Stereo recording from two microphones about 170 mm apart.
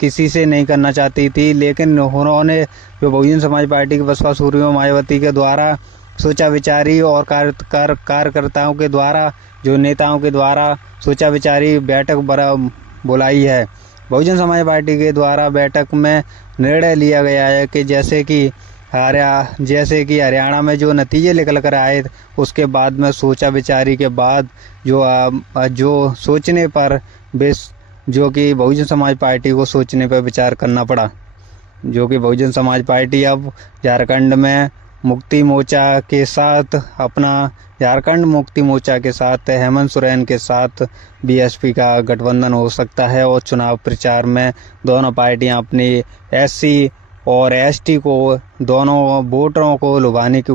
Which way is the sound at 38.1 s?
35° right (ahead or behind).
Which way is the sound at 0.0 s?
45° right (ahead or behind).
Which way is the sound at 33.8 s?
50° right (ahead or behind).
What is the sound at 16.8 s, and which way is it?
Speech, 50° right (ahead or behind).